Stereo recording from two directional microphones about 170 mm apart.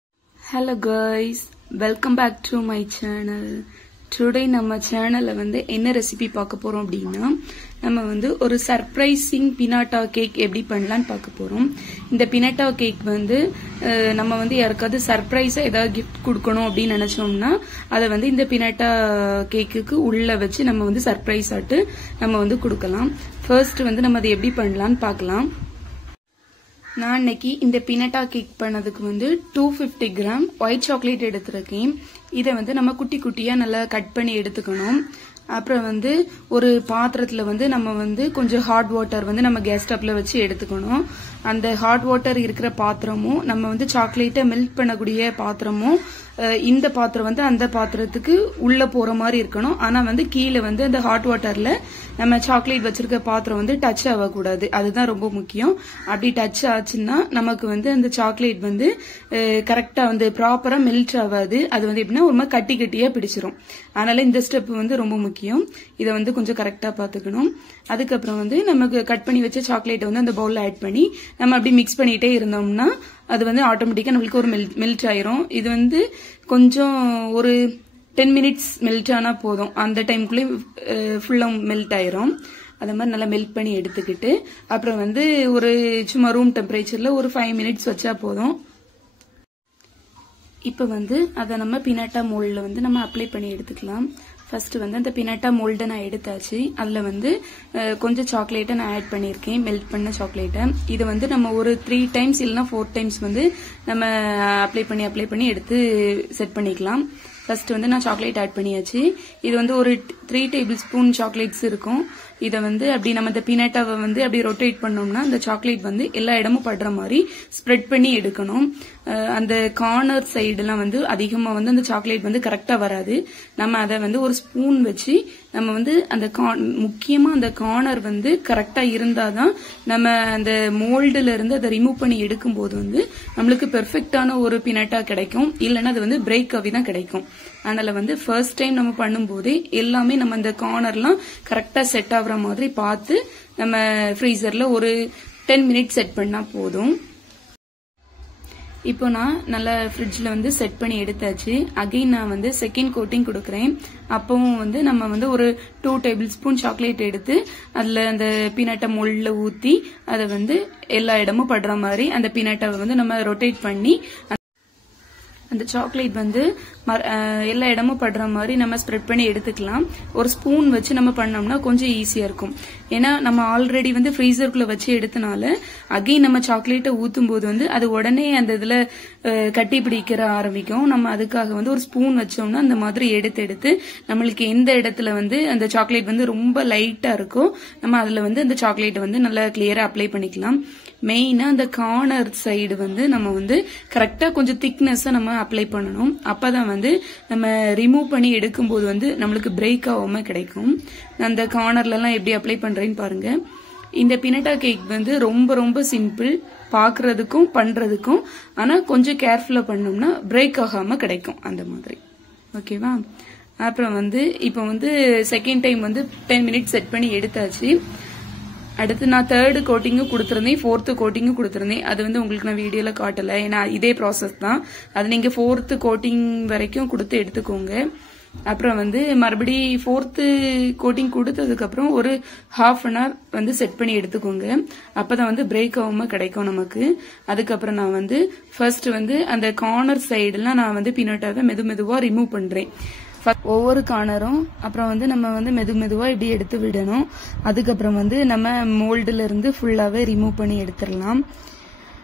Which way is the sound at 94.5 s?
10° left (ahead or behind).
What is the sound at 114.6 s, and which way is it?
Speech, 5° left (ahead or behind).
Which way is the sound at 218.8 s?
5° left (ahead or behind).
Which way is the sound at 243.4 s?
15° left (ahead or behind).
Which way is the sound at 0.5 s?
10° left (ahead or behind).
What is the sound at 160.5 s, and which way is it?
A woman's voice, 5° left (ahead or behind).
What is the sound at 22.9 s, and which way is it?
A woman's voice, 5° left (ahead or behind).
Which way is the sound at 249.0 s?
15° left (ahead or behind).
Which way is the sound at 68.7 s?
10° left (ahead or behind).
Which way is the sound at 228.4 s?
5° left (ahead or behind).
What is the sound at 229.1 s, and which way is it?
A woman's voice, 10° left (ahead or behind).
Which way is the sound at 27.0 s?
10° left (ahead or behind).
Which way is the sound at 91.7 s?
10° left (ahead or behind).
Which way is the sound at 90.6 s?
10° left (ahead or behind).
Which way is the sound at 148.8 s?
5° left (ahead or behind).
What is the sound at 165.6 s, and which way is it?
A woman's voice, 5° left (ahead or behind).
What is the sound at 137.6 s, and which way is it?
Speech, 5° left (ahead or behind).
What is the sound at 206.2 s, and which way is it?
A woman's voice, 10° left (ahead or behind).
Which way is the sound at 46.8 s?
10° left (ahead or behind).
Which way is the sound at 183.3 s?
Centre (ahead or behind).